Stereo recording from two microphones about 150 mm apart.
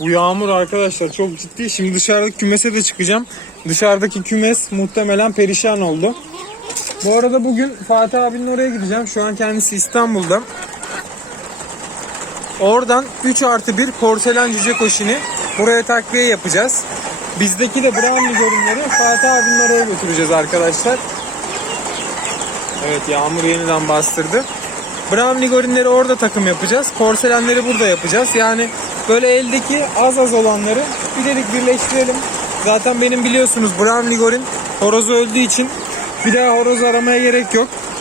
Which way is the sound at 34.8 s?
35° left (ahead or behind).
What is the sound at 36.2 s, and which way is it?
Speech, 75° left (ahead or behind).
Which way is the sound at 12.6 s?
25° left (ahead or behind).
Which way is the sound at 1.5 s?
75° left (ahead or behind).